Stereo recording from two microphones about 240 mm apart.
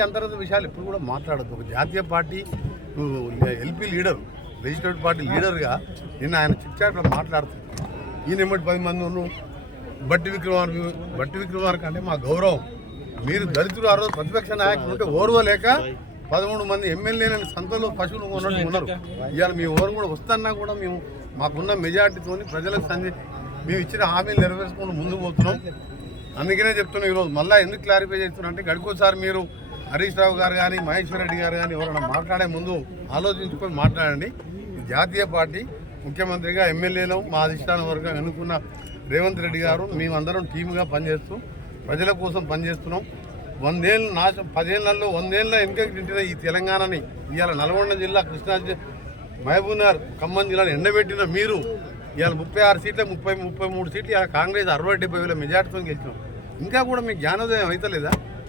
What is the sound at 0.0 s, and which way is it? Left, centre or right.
A man's voice, centre.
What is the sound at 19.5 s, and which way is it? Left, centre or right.
A man's voice, centre.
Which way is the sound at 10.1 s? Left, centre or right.
Centre.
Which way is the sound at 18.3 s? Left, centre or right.
Right.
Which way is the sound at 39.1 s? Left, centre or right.
Centre.